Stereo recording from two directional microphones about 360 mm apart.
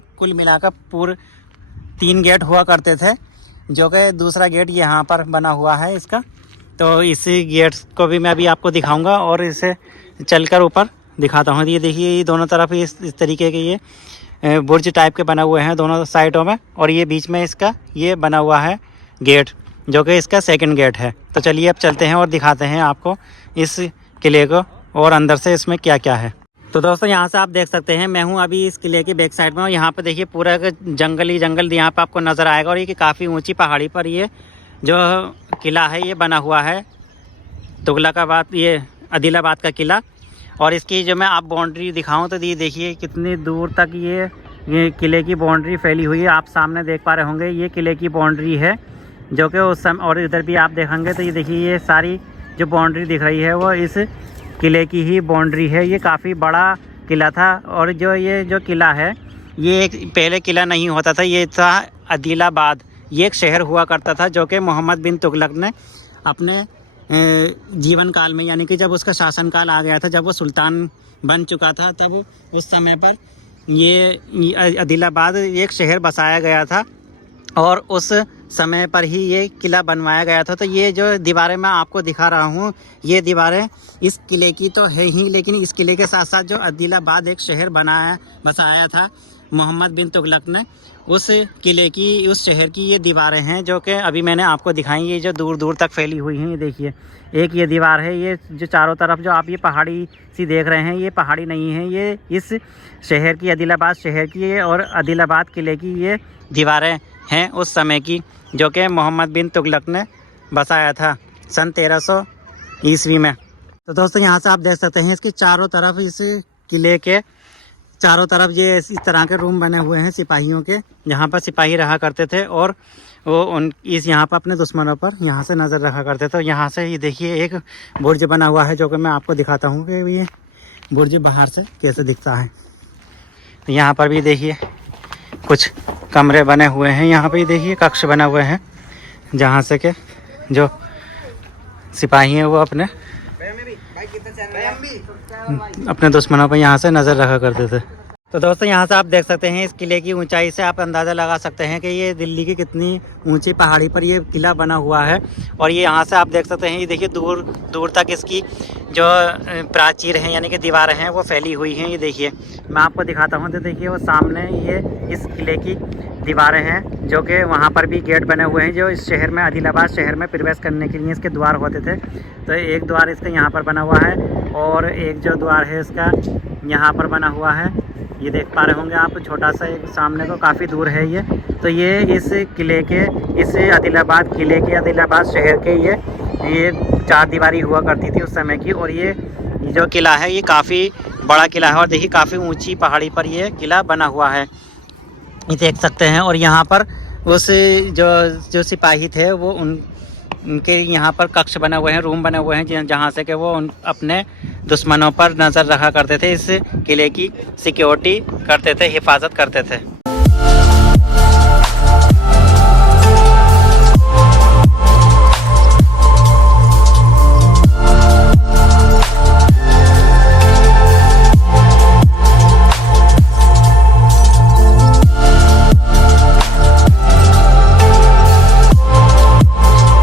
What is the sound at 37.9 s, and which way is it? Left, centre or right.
Speech, centre.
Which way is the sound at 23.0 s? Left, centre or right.
Centre.